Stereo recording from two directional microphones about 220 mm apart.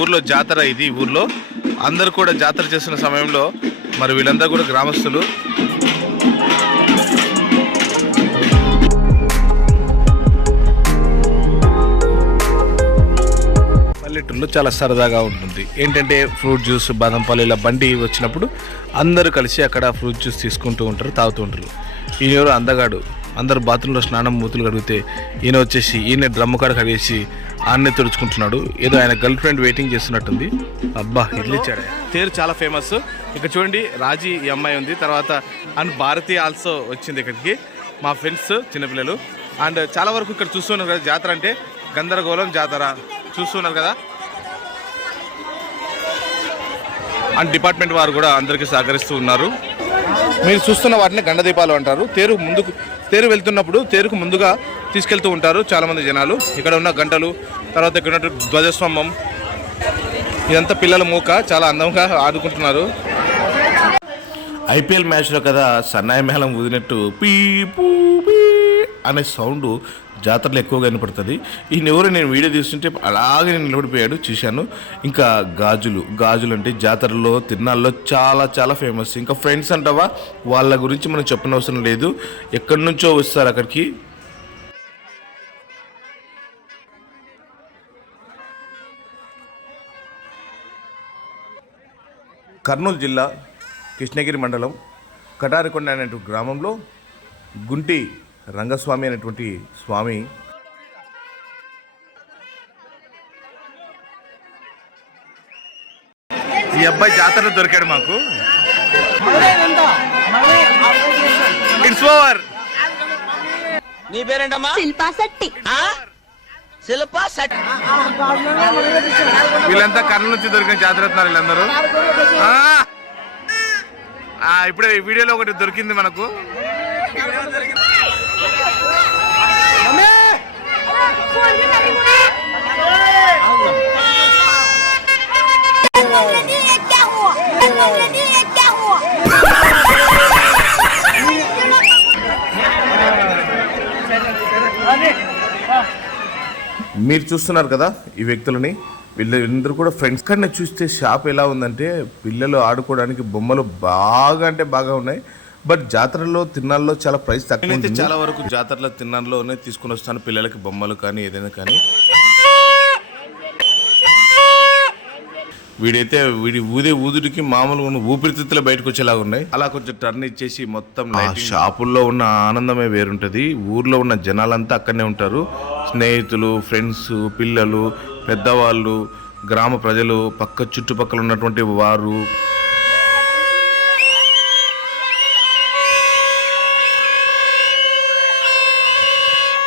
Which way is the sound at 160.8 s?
20° left (ahead or behind).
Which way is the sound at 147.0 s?
15° left (ahead or behind).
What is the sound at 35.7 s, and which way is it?
A man's voice, centre (ahead or behind).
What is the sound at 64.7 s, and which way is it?
A man's voice, 20° left (ahead or behind).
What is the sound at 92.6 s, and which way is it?
Speech, 15° left (ahead or behind).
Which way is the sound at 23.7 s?
15° right (ahead or behind).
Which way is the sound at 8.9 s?
Centre (ahead or behind).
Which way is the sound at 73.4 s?
20° left (ahead or behind).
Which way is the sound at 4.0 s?
10° right (ahead or behind).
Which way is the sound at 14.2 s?
10° right (ahead or behind).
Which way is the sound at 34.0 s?
35° left (ahead or behind).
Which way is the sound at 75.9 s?
20° left (ahead or behind).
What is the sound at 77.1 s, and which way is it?
A man's voice, 20° left (ahead or behind).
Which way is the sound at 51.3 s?
Centre (ahead or behind).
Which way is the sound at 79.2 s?
20° left (ahead or behind).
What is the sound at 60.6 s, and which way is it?
A man's voice, 5° right (ahead or behind).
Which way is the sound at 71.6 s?
15° left (ahead or behind).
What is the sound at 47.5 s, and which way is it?
A man's voice, 5° right (ahead or behind).